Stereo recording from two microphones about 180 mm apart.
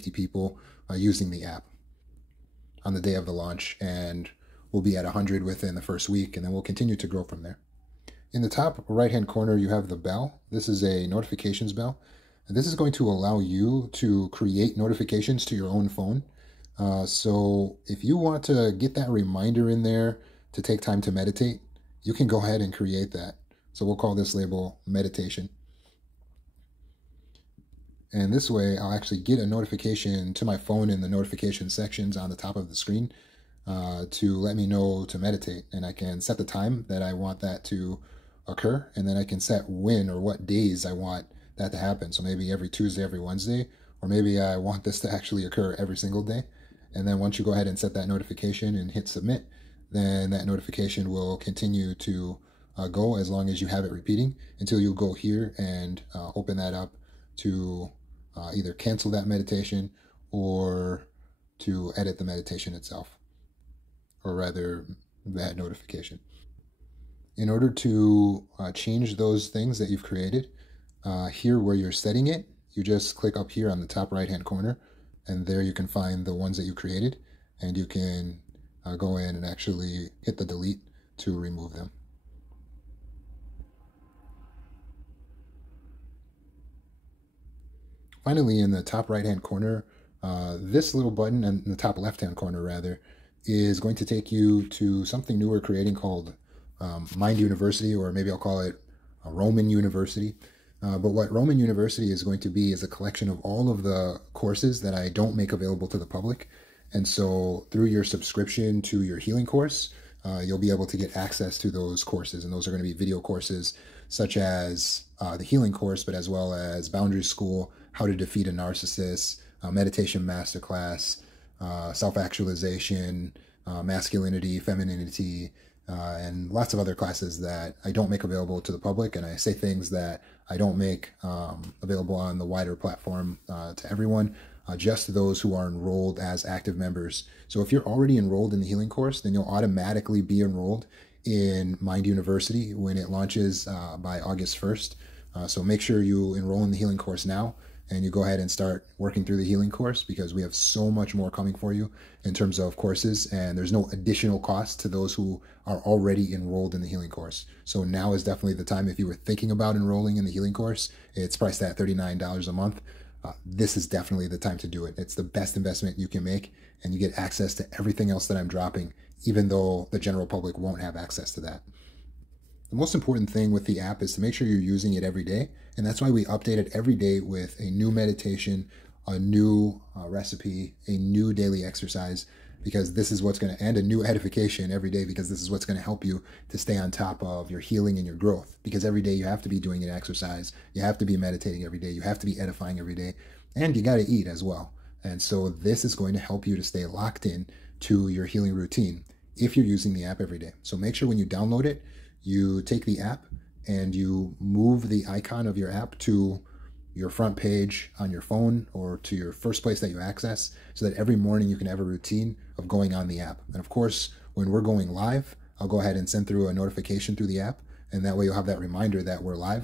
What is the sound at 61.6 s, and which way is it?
Speech, 5° right (ahead or behind).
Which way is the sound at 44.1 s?
Centre (ahead or behind).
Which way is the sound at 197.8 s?
5° right (ahead or behind).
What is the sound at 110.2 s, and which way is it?
Speech, centre (ahead or behind).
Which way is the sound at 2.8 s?
Centre (ahead or behind).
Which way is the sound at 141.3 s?
Centre (ahead or behind).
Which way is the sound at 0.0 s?
Centre (ahead or behind).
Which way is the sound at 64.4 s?
Centre (ahead or behind).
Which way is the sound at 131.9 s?
5° right (ahead or behind).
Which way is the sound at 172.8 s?
Centre (ahead or behind).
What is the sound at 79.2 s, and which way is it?
Speech, 5° right (ahead or behind).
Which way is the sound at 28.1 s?
10° left (ahead or behind).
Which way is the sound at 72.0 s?
Centre (ahead or behind).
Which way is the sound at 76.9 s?
Centre (ahead or behind).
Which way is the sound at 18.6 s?
Centre (ahead or behind).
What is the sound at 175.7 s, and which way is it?
Speech, centre (ahead or behind).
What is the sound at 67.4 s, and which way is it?
Speech, centre (ahead or behind).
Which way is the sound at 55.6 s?
Centre (ahead or behind).